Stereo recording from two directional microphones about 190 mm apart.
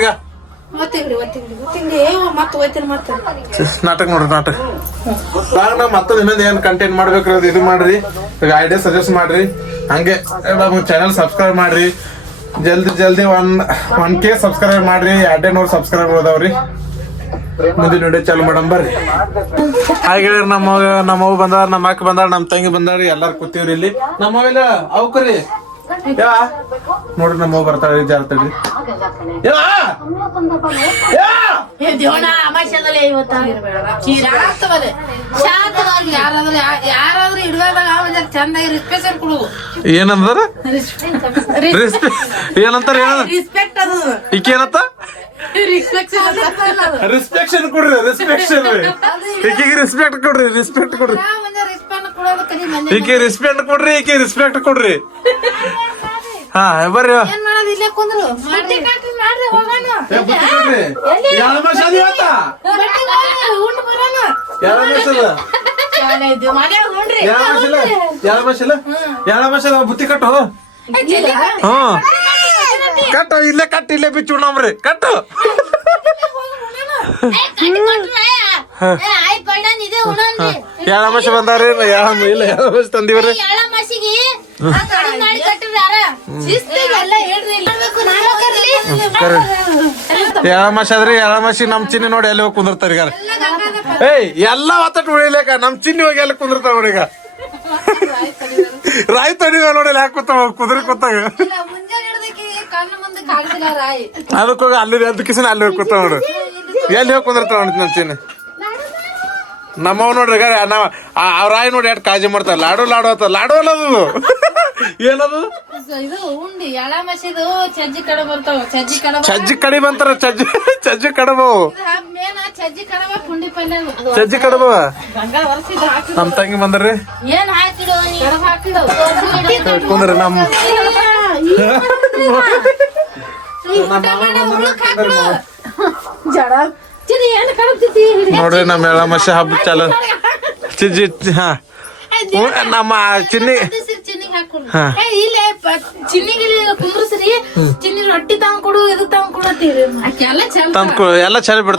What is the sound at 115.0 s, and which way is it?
Speech, centre (ahead or behind).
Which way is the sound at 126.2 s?
10° right (ahead or behind).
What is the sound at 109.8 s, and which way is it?
A man's voice, 10° right (ahead or behind).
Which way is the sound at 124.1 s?
15° right (ahead or behind).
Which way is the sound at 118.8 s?
25° right (ahead or behind).